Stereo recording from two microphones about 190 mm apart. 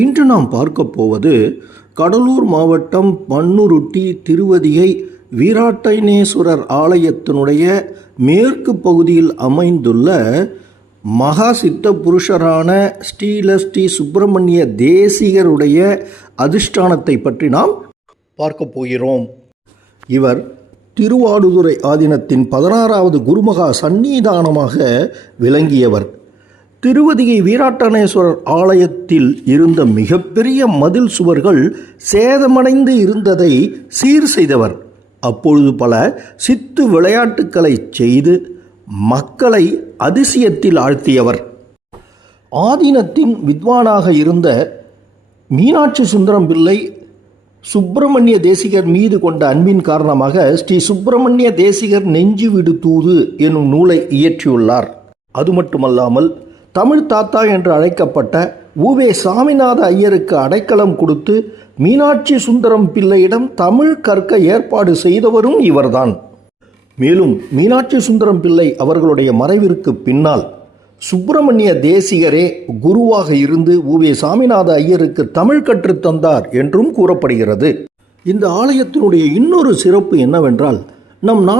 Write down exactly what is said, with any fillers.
இன்று நாம் பார்க்க போவது கடலூர் மாவட்டம் பன்னுருட்டி திருவதிகை வீராட்டனேஸ்வரர் ஆலயத்தினுடைய மேற்கு பகுதியில் அமைந்துள்ள மகா சித்த புருஷரான ஸ்ரீல ஸ்ரீ சுப்பிரமணிய தேசிகருடைய அதிஷ்டானத்தை பற்றி நாம் பார்க்க போகிறோம். இவர் திருவாடுதுறை ஆதீனத்தின் பதினாறாவது குருமகா சந்நிதானமாக விளங்கியவர். திருவதிகை வீராட்டனேஸ்வரர் ஆலயத்தில் இருந்த மிகப்பெரிய மதில் சுவர்கள் சேதமடைந்து இருந்ததை சீர் செய்தவர். அப்பொழுது பல சித்து விளையாட்டுக்களை செய்து மக்களை அதிசயத்தில் ஆழ்த்தியவர். ஆதீனத்தின் வித்வானாக இருந்த மீனாட்சி சுந்தரம் பிள்ளை சுப்பிரமணிய தேசிகர் மீது கொண்ட அன்பின் காரணமாக ஸ்ரீ சுப்பிரமணிய தேசிகர் நெஞ்சு விடு தூது என்னும் நூலை இயற்றியுள்ளார். அது மட்டுமல்லாமல் தமிழ் தாத்தா என்று அழைக்கப்பட்ட உவே சாமிநாத ஐயருக்கு அடைக்கலம் கொடுத்து மீனாட்சி சுந்தரம் பிள்ளையிடம் தமிழ் கற்க ஏற்பாடு செய்தவரும் இவர்தான். மேலும் மீனாட்சி சுந்தரம் பிள்ளை அவர்களுடைய மறைவிற்கு பின்னால் சுப்பிரமணிய தேசிகரே குருவாக இருந்து உவே சாமிநாத ஐயருக்கு தமிழ் கற்றுத் தந்தார் என்றும் கூறப்படுகிறது. இந்த ஆலயத்தினுடைய இன்னொரு சிறப்பு என்னவென்றால் நம்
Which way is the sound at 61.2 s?
20° right (ahead or behind).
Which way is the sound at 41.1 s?
10° right (ahead or behind).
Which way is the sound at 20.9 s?
20° right (ahead or behind).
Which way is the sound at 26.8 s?
10° right (ahead or behind).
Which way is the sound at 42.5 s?
25° right (ahead or behind).